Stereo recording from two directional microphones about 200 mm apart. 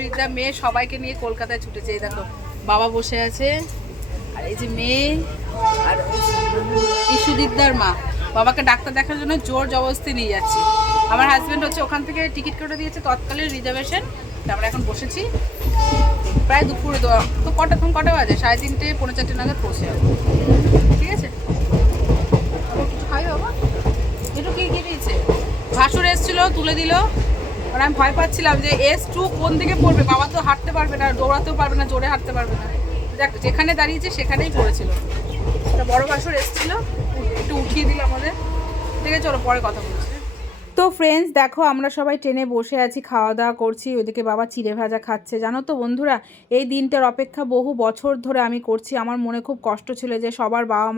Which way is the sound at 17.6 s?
5° right (ahead or behind).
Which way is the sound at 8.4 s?
Centre (ahead or behind).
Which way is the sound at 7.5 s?
20° left (ahead or behind).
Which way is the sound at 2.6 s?
35° right (ahead or behind).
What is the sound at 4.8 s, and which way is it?
Speech, 5° left (ahead or behind).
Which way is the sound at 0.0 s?
5° right (ahead or behind).